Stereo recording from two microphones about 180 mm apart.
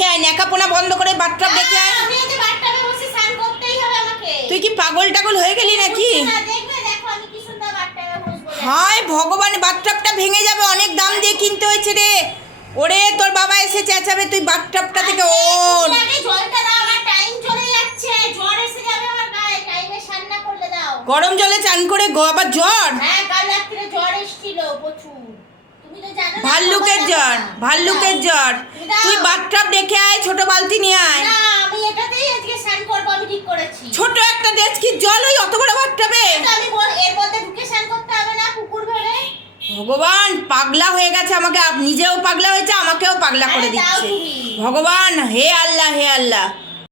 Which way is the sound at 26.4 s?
5° right (ahead or behind).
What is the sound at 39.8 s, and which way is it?
Speech, 10° right (ahead or behind).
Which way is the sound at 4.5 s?
10° right (ahead or behind).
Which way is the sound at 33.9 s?
10° right (ahead or behind).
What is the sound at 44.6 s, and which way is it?
Speech, 10° right (ahead or behind).